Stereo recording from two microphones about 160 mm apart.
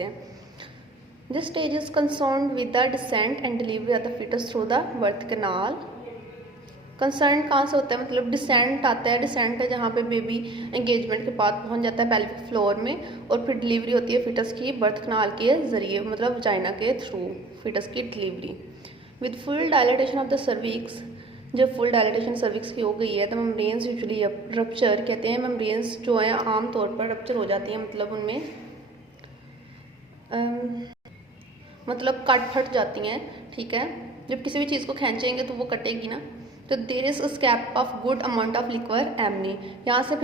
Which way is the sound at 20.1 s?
35° right (ahead or behind).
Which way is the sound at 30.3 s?
35° right (ahead or behind).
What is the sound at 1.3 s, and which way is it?
A woman's voice, 30° right (ahead or behind).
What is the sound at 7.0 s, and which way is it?
A woman's voice, 30° right (ahead or behind).